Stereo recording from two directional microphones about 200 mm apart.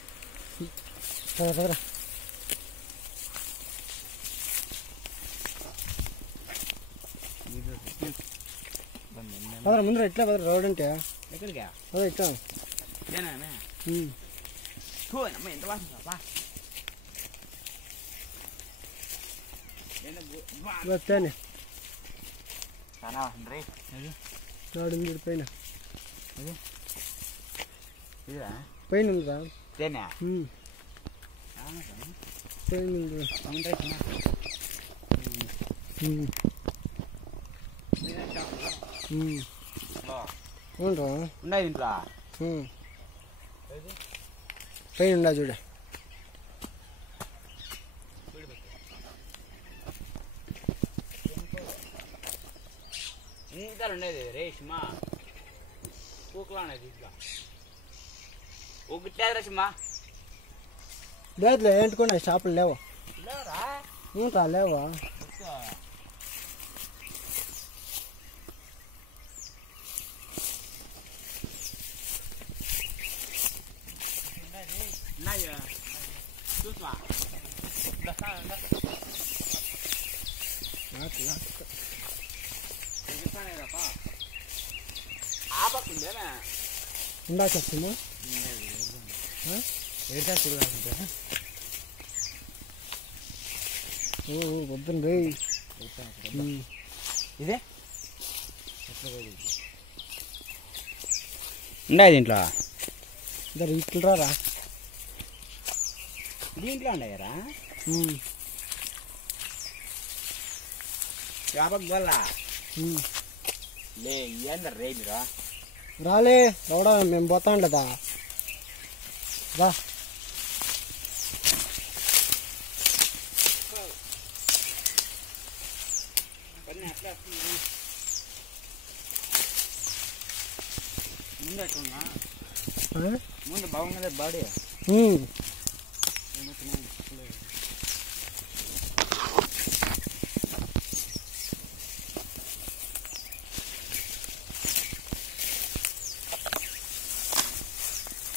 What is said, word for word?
Tara, tara. పదరా ముందర ఎట్లా పదరా road అంటే ఎక్కడికి అదే ఇట్లా ఏనా ఎంత వచ్చానే రోడ్ ఉంది పైన పైన ఉందా పైన ఉన్నాయి ఇంట్లో పైన ఉండా చూడ ఇంకా ఉండేది రేష్మా పూకలా ఉన్నది ఇట్లా ఒకటే రేష్మా లేదులే ఏంటుకున్నాయి షాపులు లేవు రా లేవా Naya, susah. Dah tahu, dah. Nak, nak. Ini mana apa? Apa punya na? Unda cakap Hah? Erta sudah sudah. Oh, betul baik. Hmm. Ini? Unda ini lah. Dari itu lah. దీంట్లో ఉన్నాయరా యాపక్ వల్ల లే ఏందర రేమిరా రాలే రౌడా మేము పోతాండదా రా పని అట్లా ముందు అట్లా ముందు బాగున్నదే బాడీ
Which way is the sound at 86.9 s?
40° left (ahead or behind).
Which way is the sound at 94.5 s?
45° left (ahead or behind).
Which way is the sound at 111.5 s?
45° left (ahead or behind).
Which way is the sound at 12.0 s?
55° left (ahead or behind).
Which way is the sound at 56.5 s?
30° left (ahead or behind).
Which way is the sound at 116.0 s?
35° left (ahead or behind).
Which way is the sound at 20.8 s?
55° left (ahead or behind).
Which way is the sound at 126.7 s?
35° left (ahead or behind).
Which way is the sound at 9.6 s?
45° left (ahead or behind).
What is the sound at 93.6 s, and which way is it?
Walk, 40° left (ahead or behind).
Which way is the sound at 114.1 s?
25° left (ahead or behind).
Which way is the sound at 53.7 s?
30° left (ahead or behind).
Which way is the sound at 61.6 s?
35° left (ahead or behind).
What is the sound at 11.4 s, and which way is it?
Speech, 40° left (ahead or behind).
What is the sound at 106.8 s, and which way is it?
Speech, 40° left (ahead or behind).